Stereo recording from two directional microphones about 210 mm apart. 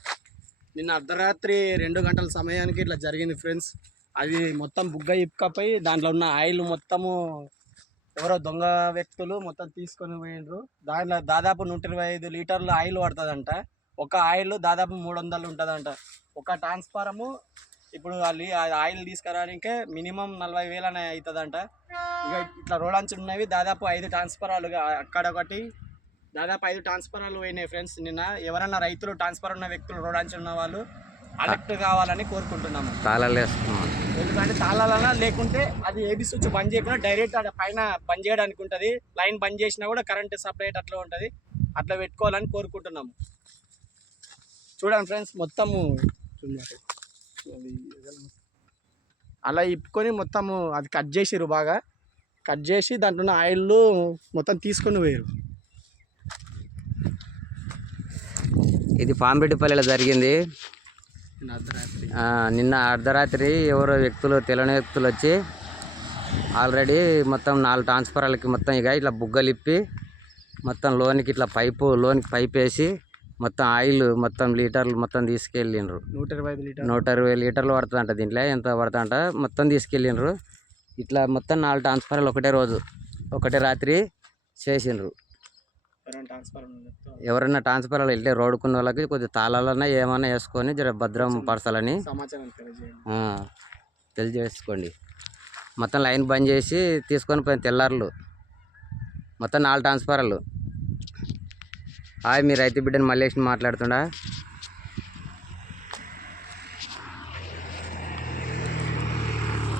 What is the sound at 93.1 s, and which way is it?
Speech, 20° right (ahead or behind).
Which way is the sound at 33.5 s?
40° right (ahead or behind).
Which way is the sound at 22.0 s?
5° right (ahead or behind).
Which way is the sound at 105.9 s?
40° right (ahead or behind).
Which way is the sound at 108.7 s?
55° left (ahead or behind).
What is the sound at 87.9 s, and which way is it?
Speech, 10° right (ahead or behind).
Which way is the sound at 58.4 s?
50° right (ahead or behind).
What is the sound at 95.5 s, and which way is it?
Speech, 10° right (ahead or behind).